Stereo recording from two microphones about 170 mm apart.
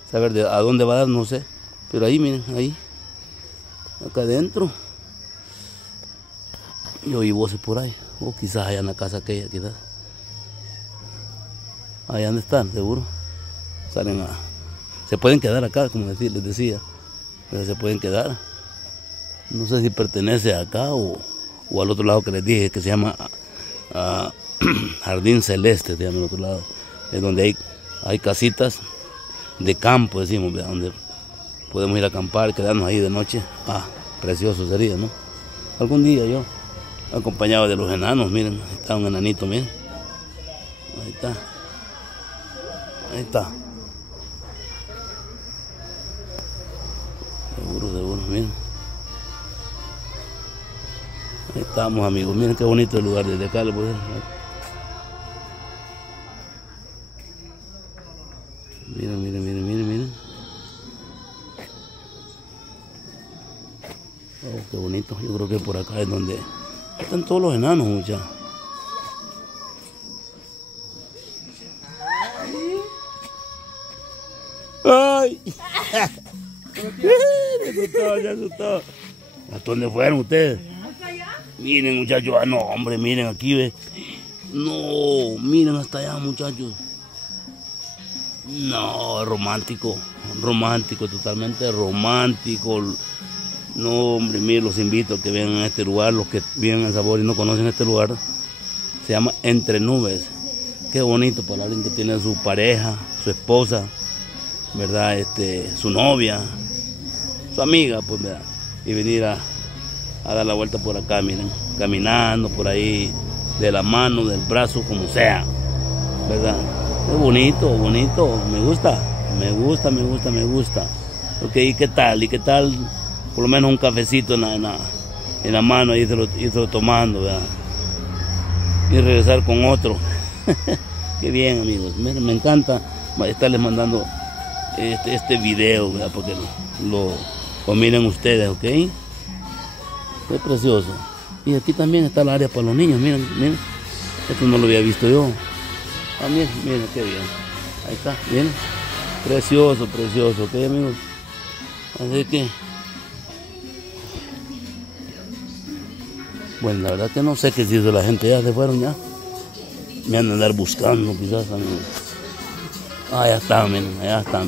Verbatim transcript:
Saber de a dónde va a dar, no sé. Pero ahí, miren, ahí. Acá adentro. Yo oí voces por ahí. O quizás allá en la casa aquella, quizás. Allá donde están, seguro. Salen a... Se pueden quedar acá, como decir, les decía. Pero se pueden quedar. No sé si pertenece acá o, o al otro lado que les dije, que se llama uh, Jardín Celeste, se llama el otro lado. Es donde hay, hay casitas de campo, decimos, ¿verdad? Donde podemos ir a acampar, quedarnos ahí de noche. Ah, precioso sería, ¿no? Algún día yo, acompañado de los enanos, miren, está un enanito, miren. Ahí está. Ahí está. Seguro, seguro, miren. Ahí estamos, amigos. Miren qué bonito el lugar desde acá. Miren Miren, miren, miren, miren, miren. Oh, qué bonito. Yo creo que por acá es donde están todos los enanos, muchachos. ¡Ay! Me asustó, me asustó. ¿A dónde fueron ustedes? Miren, muchachos. Ah, no, hombre, miren aquí, ve. No, miren hasta allá, muchachos. No, romántico, romántico, totalmente romántico. No, hombre, miren, los invito a que vengan a este lugar. Los que viven en Sabor y no conocen este lugar, se llama Entre Nubes. Qué bonito para alguien que tiene su pareja, su esposa, ¿verdad? Este, su novia, su amiga, pues, ¿verdad? Y venir a, a dar la vuelta por acá, miren, caminando por ahí, de la mano, del brazo, como sea, ¿verdad? Es bonito, bonito, me gusta, me gusta, me gusta, me gusta. Ok, ¿y qué tal? ¿Y qué tal? Por lo menos un cafecito en la, en la, en la mano, y irse tomando, ¿verdad? Y regresar con otro. Qué bien, amigos, me, me encanta estarles mandando este, este video, ¿verdad? Porque lo, lo, lo miren ustedes, ¿ok? Qué precioso. Y aquí también está el área para los niños, miren, miren. Esto no lo había visto yo. Ah, miren, miren, qué bien. Ahí está, miren. Precioso, precioso, ¿ok, amigos? Así que... Bueno, la verdad que no sé qué si hizo la gente, ya se fueron ya. Me han de andar buscando quizás, amigos. Ah, ya están, miren, allá están.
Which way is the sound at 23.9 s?
Centre (ahead or behind).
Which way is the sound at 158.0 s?
20° left (ahead or behind).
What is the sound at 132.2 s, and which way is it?
Speech, 35° right (ahead or behind).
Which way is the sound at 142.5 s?
5° right (ahead or behind).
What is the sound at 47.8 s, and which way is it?
Speech, 5° right (ahead or behind).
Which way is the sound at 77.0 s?
25° right (ahead or behind).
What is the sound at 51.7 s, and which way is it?
Speech, 10° left (ahead or behind).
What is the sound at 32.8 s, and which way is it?
Speech, 15° left (ahead or behind).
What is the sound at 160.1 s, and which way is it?
Speech, 20° left (ahead or behind).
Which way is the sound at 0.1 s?
5° right (ahead or behind).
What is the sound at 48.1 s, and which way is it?
Cricket, 15° right (ahead or behind).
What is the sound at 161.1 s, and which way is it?
Speech, 20° left (ahead or behind).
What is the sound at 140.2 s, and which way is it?
Speech, 25° right (ahead or behind).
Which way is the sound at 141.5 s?
25° right (ahead or behind).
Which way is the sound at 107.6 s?
5° right (ahead or behind).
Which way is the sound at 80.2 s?
20° right (ahead or behind).